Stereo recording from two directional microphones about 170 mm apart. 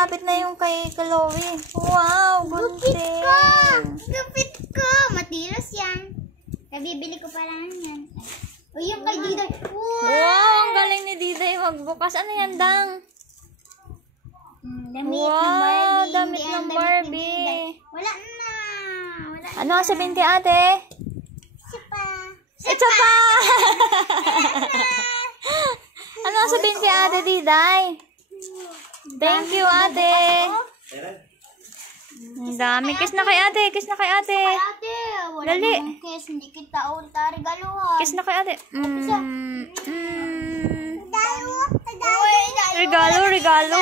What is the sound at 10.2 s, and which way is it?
Speech, 25° right (ahead or behind).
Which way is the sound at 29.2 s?
20° right (ahead or behind).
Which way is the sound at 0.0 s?
20° right (ahead or behind).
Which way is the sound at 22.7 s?
25° right (ahead or behind).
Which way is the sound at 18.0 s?
65° left (ahead or behind).